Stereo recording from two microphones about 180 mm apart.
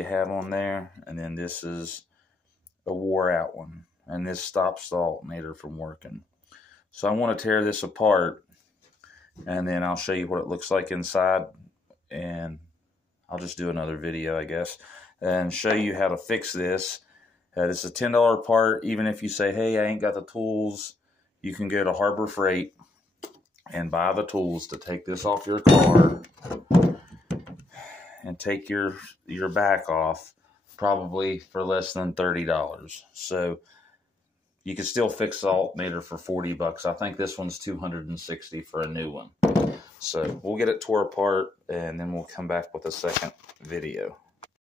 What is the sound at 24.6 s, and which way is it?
Speech, 20° right (ahead or behind).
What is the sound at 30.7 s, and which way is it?
Speech, 15° right (ahead or behind).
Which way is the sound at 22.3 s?
Centre (ahead or behind).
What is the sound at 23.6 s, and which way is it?
Speech, centre (ahead or behind).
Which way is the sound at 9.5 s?
Centre (ahead or behind).